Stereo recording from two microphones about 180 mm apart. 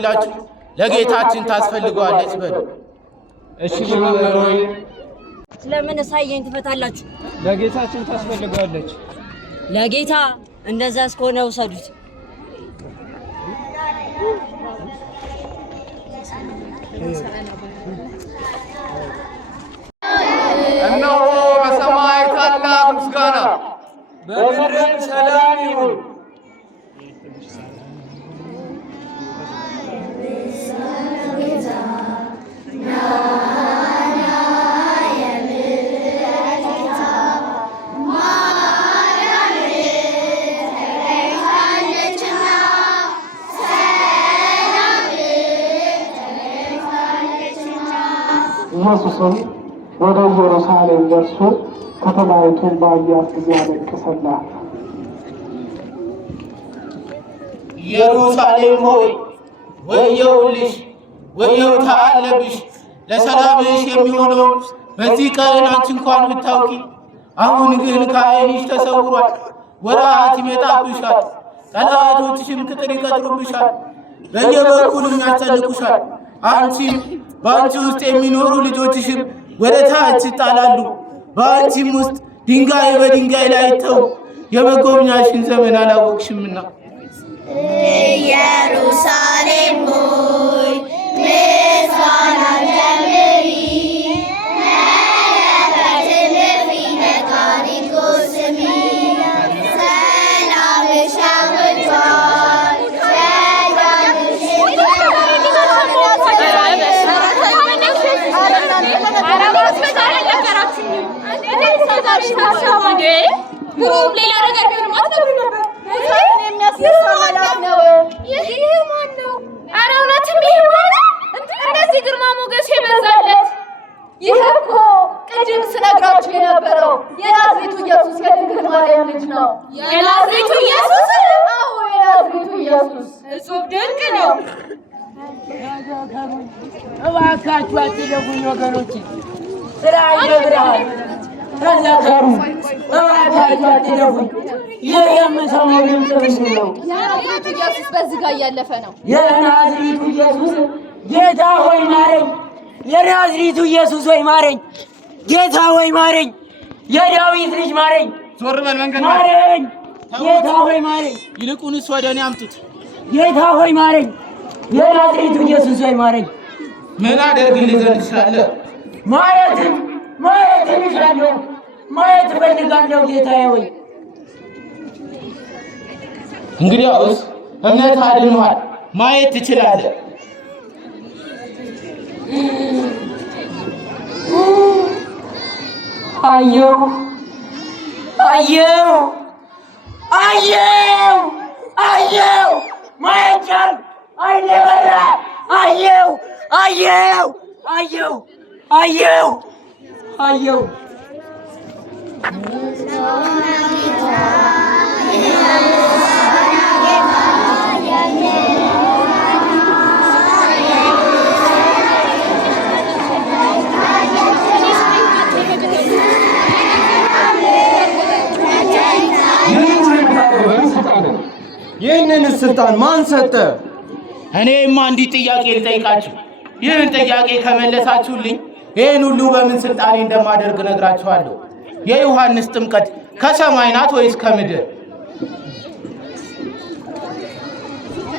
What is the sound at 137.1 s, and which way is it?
Speech, 10° left (ahead or behind).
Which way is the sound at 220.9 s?
70° right (ahead or behind).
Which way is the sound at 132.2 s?
20° left (ahead or behind).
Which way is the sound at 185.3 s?
45° right (ahead or behind).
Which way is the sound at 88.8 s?
90° right.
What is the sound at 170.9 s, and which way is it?
Speech, 65° right (ahead or behind).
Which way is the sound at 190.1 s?
Centre (ahead or behind).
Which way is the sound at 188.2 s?
5° right (ahead or behind).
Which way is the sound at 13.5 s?
50° left (ahead or behind).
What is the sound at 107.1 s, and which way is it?
Chatter, 15° right (ahead or behind).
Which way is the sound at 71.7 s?
10° right (ahead or behind).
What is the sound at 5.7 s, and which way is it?
A woman's voice, 35° right (ahead or behind).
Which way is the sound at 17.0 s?
55° left (ahead or behind).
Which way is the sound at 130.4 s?
10° right (ahead or behind).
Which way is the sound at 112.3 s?
15° right (ahead or behind).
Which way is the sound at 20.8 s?
5° right (ahead or behind).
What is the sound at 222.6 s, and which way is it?
A man's voice, 20° right (ahead or behind).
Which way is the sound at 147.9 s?
25° right (ahead or behind).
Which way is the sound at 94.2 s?
65° right (ahead or behind).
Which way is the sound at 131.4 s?
5° left (ahead or behind).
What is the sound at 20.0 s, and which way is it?
Crowd, 75° right (ahead or behind).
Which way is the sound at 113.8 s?
20° right (ahead or behind).